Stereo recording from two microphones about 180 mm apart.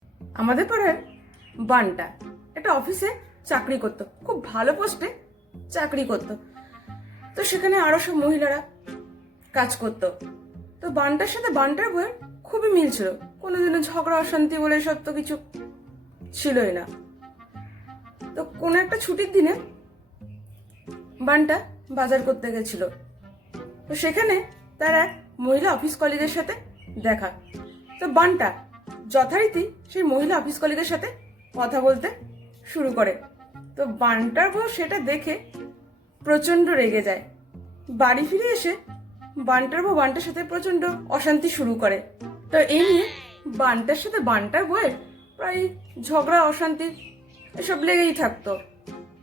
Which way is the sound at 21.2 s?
15° right (ahead or behind).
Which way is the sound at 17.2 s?
Centre (ahead or behind).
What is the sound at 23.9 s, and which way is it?
A woman's voice, 15° right (ahead or behind).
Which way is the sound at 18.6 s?
15° right (ahead or behind).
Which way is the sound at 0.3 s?
15° right (ahead or behind).